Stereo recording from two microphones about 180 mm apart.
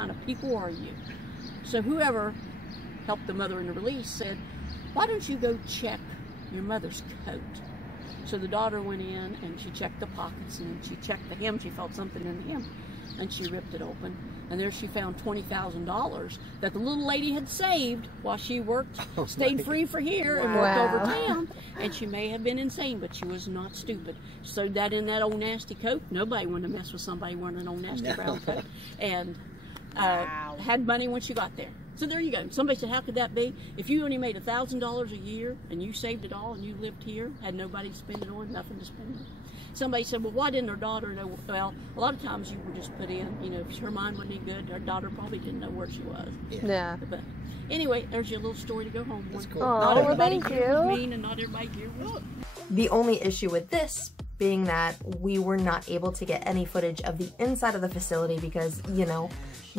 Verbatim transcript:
kind of people are you? So whoever helped the mother in the release said, why don't you go check your mother's coat? So the daughter went in and she checked the pockets, and then she checked the hem. She felt something in the hem, and she ripped it open. And there she found twenty thousand dollars that the little lady had saved while she worked, oh, stayed free for here wow. and worked wow. over town. And she may have been insane, but she was not stupid. So that in that old nasty coat, nobody wanted to mess with somebody wearing an old nasty no. brown coat. And uh, wow. had money when she got there. So there you go. Somebody said, how could that be? If you only made a thousand dollars a year and you saved it all and you lived here, had nobody to spend it on, nothing to spend it on. Somebody said, well, why didn't her daughter know? Well, a lot of times you would just put in, you know, if her mind wasn't any good, her daughter probably didn't know where she was. Yeah. yeah. But anyway, there's your little story to go home with. That's cool. Oh, not everybody here was mean, and not everybody here was. The only issue with this being that we were not able to get any footage of the inside of the facility because, you know,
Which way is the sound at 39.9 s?
25° right (ahead or behind).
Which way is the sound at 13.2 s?
25° right (ahead or behind).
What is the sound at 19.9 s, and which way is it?
A woman's voice, 25° right (ahead or behind).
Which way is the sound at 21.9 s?
35° right (ahead or behind).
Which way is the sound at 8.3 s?
25° right (ahead or behind).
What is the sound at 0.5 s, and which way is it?
Speech, 25° right (ahead or behind).